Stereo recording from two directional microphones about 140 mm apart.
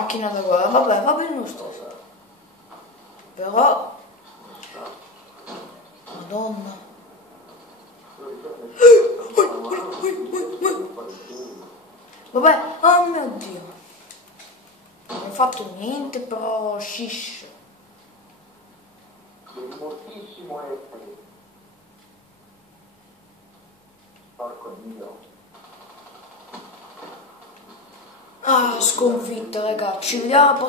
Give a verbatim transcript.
Macchina da guerra, vabbè, va bene lo stesso. Però... Madonna. Vabbè, oh mio Dio. Non ho fatto niente, però shish. Devi moltissimo essere. Porco Dio. Ah, sconfitta, raga, ci vediamo.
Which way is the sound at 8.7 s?
65° left (ahead or behind).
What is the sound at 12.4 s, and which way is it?
Speech, 60° left (ahead or behind).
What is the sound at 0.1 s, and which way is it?
Speech, 60° left (ahead or behind).